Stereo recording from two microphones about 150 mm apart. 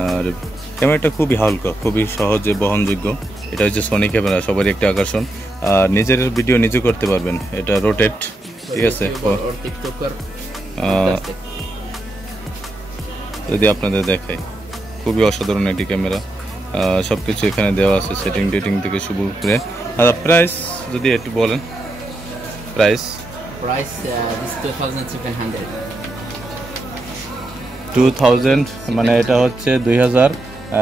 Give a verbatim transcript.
আর ক্যামেরাটা খুবই হালকা, খুবই সহজে বহনযোগ্য। এটা হচ্ছে সোনি ক্যামেরা, সবারই একটা আকর্ষণ। আর নিজের ভিডিও নিজে করতে পারবেন, এটা রোটেট, ঠিক আছে। যদি আপনাদের দেখাই, খুবই অসাধারণ একটি ক্যামেরা। সব কিছু এখানে দেওয়া আছে, সেটিং টেটিং থেকে শুরু করে। আর প্রাইস যদি একটু বলেন। প্রাইস প্রাইস টু থাউজেন্ড, মানে এটা হচ্ছে দুই হাজার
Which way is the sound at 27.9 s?
5° right (ahead or behind).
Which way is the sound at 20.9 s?
5° left (ahead or behind).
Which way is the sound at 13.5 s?
10° left (ahead or behind).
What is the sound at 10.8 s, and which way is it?
Speech, 5° left (ahead or behind).